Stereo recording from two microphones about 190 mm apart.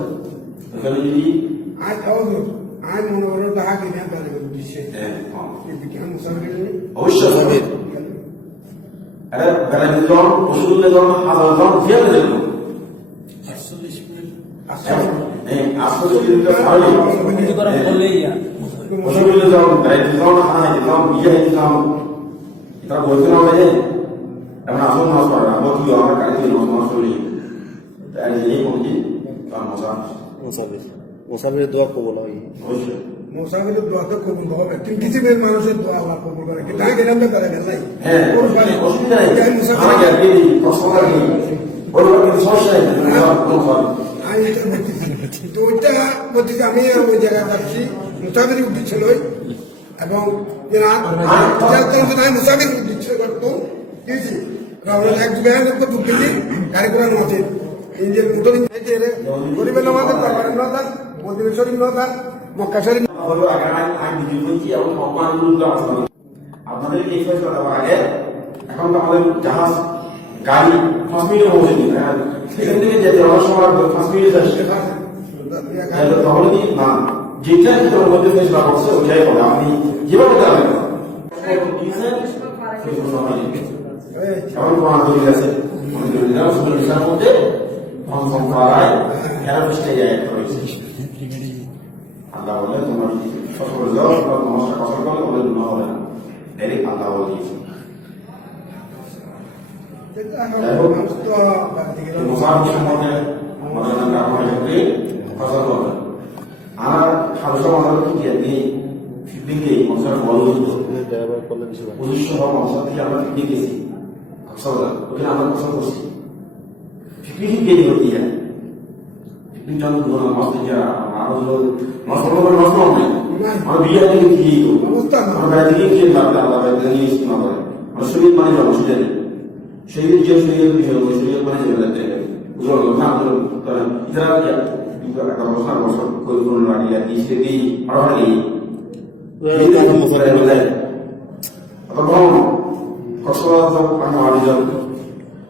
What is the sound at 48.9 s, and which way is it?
A man's voice, 65° right (ahead or behind).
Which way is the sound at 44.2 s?
60° right (ahead or behind).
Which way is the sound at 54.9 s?
60° right (ahead or behind).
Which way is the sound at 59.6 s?
10° left (ahead or behind).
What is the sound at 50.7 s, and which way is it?
A man's voice, 65° right (ahead or behind).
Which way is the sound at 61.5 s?
10° left (ahead or behind).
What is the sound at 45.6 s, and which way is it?
A man's voice, 60° right (ahead or behind).